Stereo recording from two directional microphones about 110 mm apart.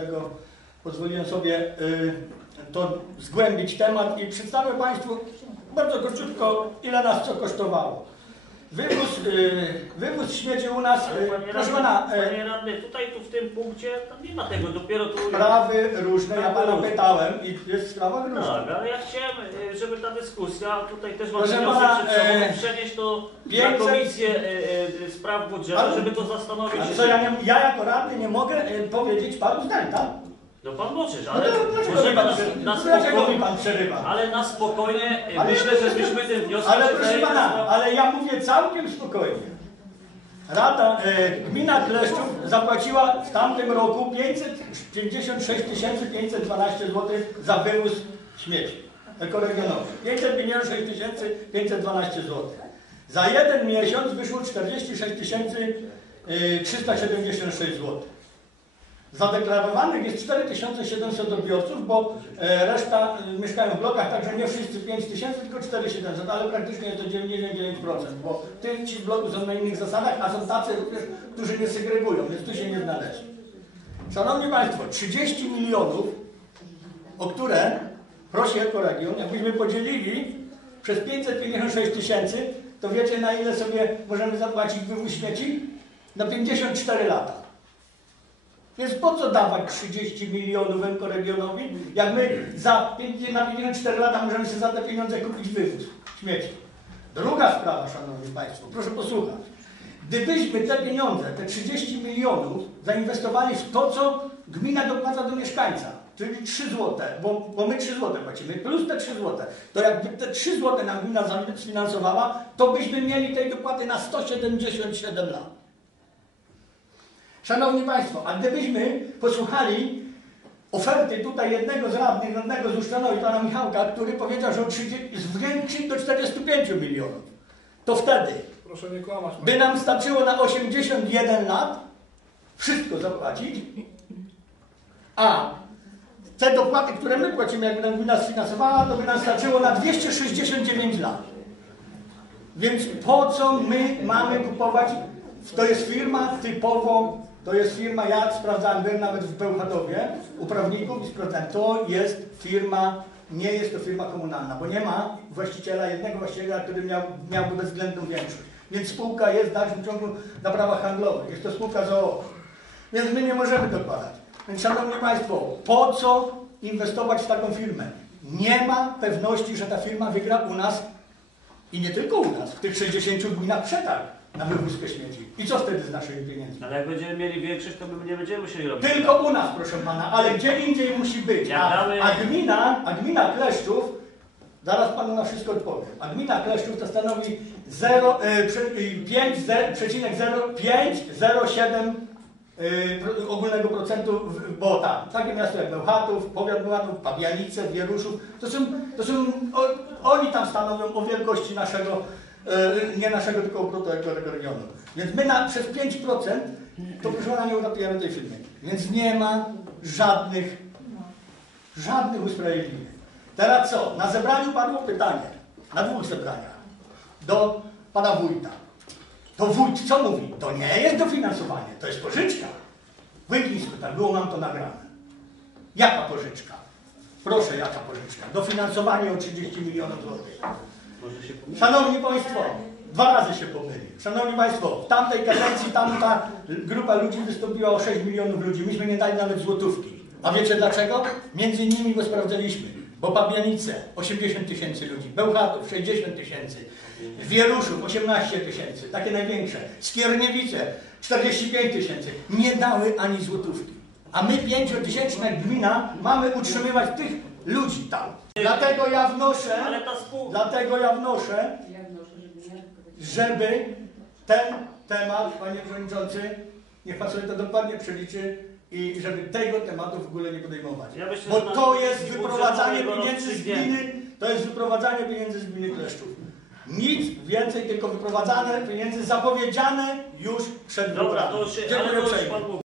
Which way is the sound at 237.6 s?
35° right (ahead or behind).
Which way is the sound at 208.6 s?
35° right (ahead or behind).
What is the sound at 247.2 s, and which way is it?
A man's voice, 35° right (ahead or behind).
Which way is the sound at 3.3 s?
35° right (ahead or behind).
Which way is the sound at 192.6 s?
30° right (ahead or behind).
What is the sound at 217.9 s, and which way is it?
A man's voice, 35° right (ahead or behind).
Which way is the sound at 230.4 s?
20° right (ahead or behind).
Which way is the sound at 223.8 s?
30° right (ahead or behind).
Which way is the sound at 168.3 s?
35° right (ahead or behind).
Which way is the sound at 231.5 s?
35° right (ahead or behind).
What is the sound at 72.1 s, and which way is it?
A man's voice, 30° right (ahead or behind).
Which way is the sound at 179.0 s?
30° right (ahead or behind).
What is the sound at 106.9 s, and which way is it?
A man's voice, 35° right (ahead or behind).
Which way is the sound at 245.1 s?
35° right (ahead or behind).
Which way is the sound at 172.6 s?
40° right (ahead or behind).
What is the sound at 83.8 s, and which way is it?
A man's voice, 35° right (ahead or behind).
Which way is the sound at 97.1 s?
35° right (ahead or behind).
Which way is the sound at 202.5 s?
35° right (ahead or behind).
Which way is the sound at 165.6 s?
35° right (ahead or behind).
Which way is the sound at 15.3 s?
35° right (ahead or behind).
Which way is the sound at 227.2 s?
35° right (ahead or behind).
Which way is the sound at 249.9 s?
35° right (ahead or behind).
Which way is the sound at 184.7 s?
35° right (ahead or behind).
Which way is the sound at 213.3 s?
30° right (ahead or behind).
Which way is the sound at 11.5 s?
35° right (ahead or behind).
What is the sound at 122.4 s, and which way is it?
A man's voice, 35° right (ahead or behind).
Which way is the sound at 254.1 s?
40° right (ahead or behind).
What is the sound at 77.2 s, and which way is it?
A man's voice, 40° right (ahead or behind).